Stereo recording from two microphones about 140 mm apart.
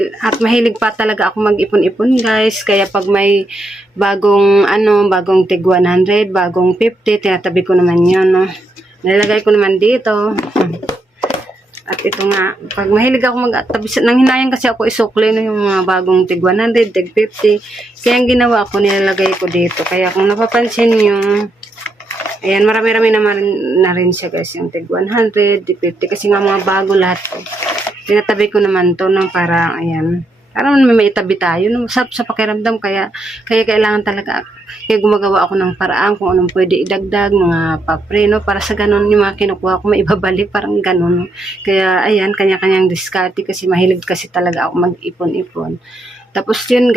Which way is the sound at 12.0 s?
15° right (ahead or behind).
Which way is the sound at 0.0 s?
5° right (ahead or behind).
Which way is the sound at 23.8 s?
20° right (ahead or behind).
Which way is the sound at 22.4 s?
5° right (ahead or behind).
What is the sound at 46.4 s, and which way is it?
Speech, centre (ahead or behind).